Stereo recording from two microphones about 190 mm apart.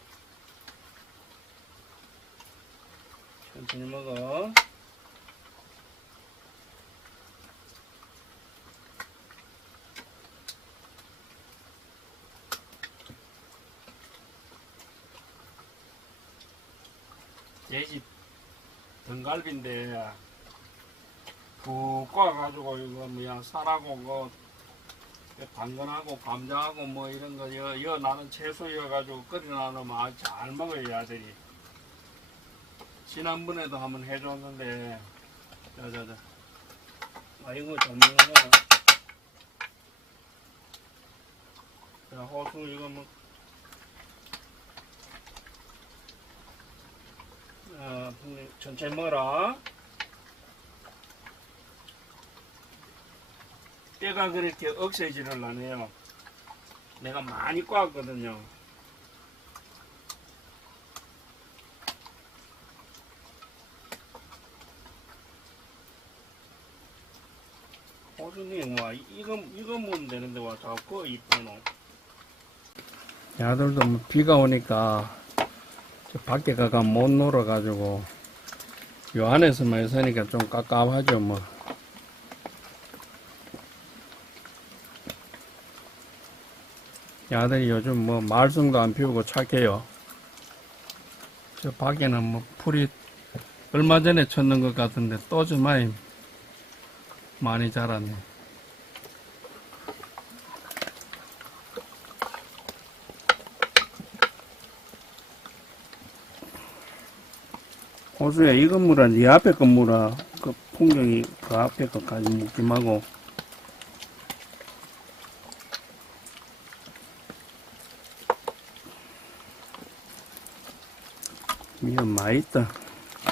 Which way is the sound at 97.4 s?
10° left (ahead or behind).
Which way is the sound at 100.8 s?
Centre (ahead or behind).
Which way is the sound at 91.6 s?
15° left (ahead or behind).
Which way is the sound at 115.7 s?
Centre (ahead or behind).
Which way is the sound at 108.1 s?
15° left (ahead or behind).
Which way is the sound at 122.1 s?
15° left (ahead or behind).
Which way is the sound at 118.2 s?
10° left (ahead or behind).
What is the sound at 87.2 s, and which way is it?
Speech, 10° left (ahead or behind).